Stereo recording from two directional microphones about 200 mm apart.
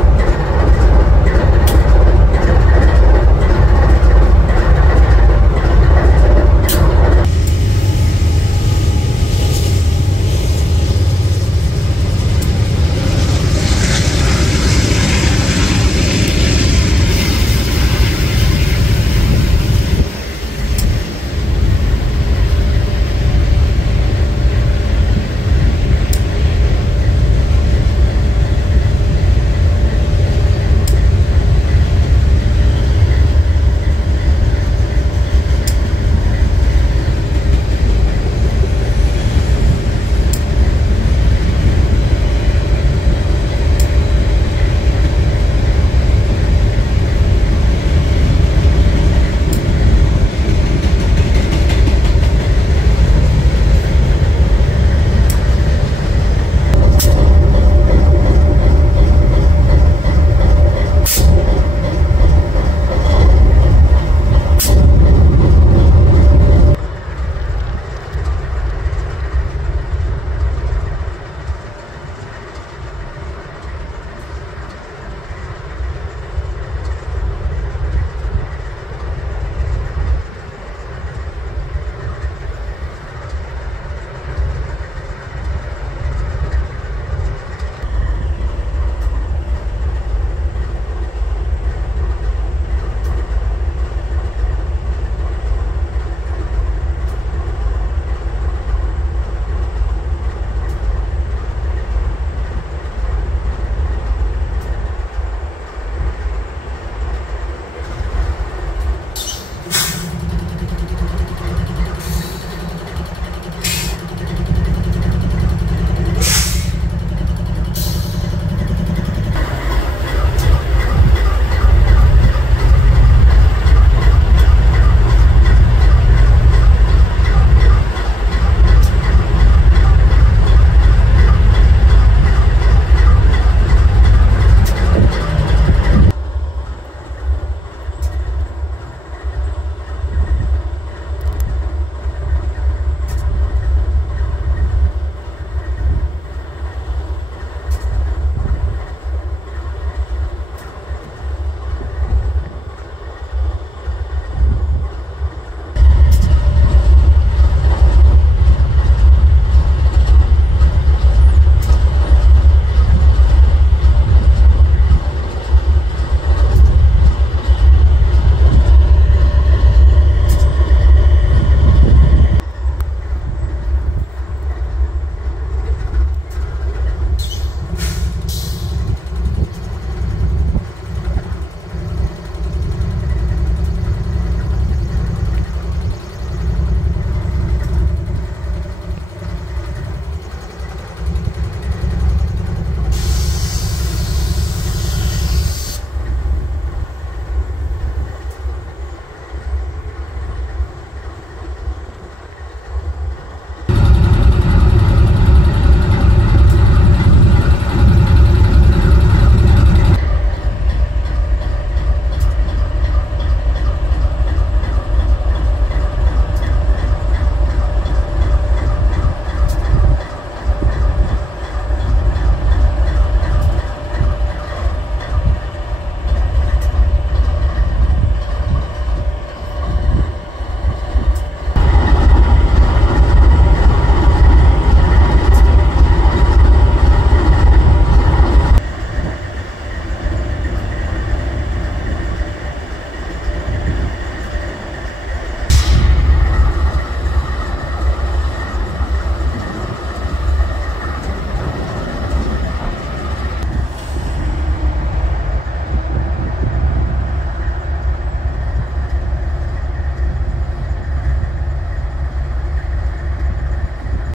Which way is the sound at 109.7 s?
10° left (ahead or behind).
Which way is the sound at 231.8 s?
20° left (ahead or behind).